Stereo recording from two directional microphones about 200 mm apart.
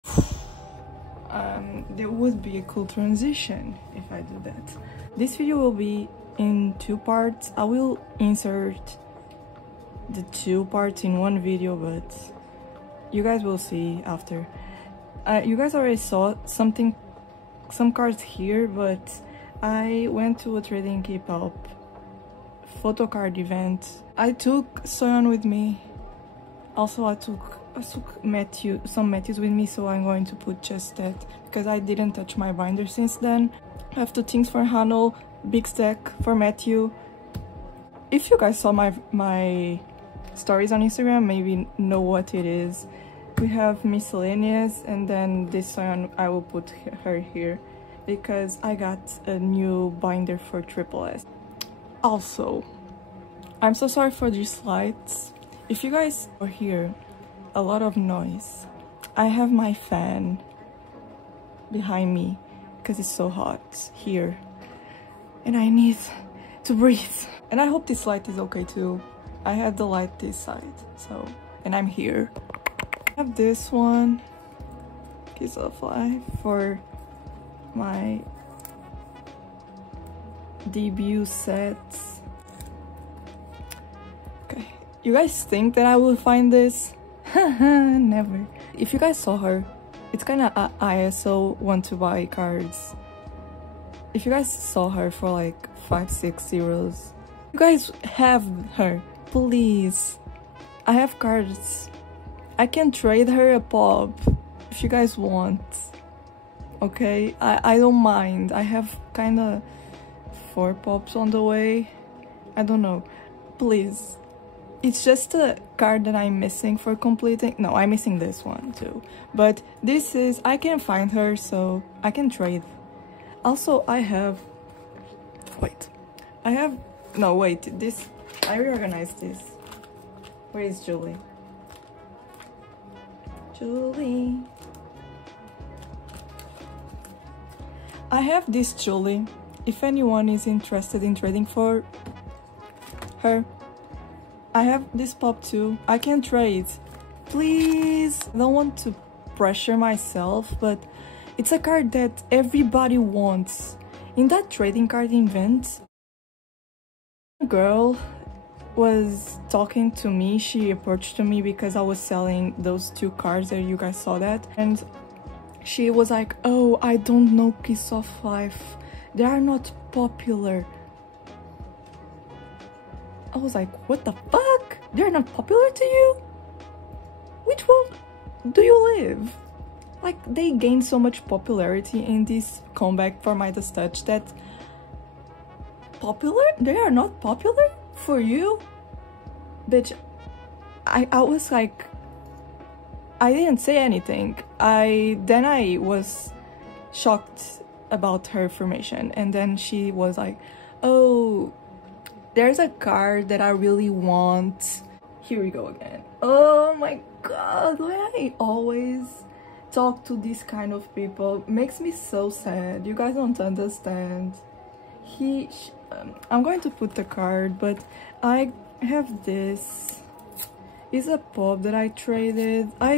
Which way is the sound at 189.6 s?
40° left (ahead or behind).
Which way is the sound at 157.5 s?
40° left (ahead or behind).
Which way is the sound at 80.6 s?
40° left (ahead or behind).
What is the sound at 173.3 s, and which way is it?
Speech, 40° left (ahead or behind).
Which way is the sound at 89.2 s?
35° left (ahead or behind).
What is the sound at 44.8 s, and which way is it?
A woman's voice, 35° left (ahead or behind).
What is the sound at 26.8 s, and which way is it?
Speech, 35° left (ahead or behind).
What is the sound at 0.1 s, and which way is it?
Music, 25° left (ahead or behind).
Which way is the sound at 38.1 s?
35° left (ahead or behind).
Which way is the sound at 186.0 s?
35° left (ahead or behind).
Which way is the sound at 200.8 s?
40° left (ahead or behind).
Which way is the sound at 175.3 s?
40° left (ahead or behind).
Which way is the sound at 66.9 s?
40° left (ahead or behind).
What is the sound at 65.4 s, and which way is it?
A woman's voice, 35° left (ahead or behind).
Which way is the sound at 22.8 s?
40° left (ahead or behind).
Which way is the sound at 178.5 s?
40° left (ahead or behind).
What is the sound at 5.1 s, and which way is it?
Speech, 35° left (ahead or behind).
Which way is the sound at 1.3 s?
35° left (ahead or behind).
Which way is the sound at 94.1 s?
35° left (ahead or behind).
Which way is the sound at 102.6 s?
35° left (ahead or behind).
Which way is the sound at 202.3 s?
45° left (ahead or behind).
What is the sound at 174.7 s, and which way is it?
Music, 40° left (ahead or behind).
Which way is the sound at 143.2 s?
40° left (ahead or behind).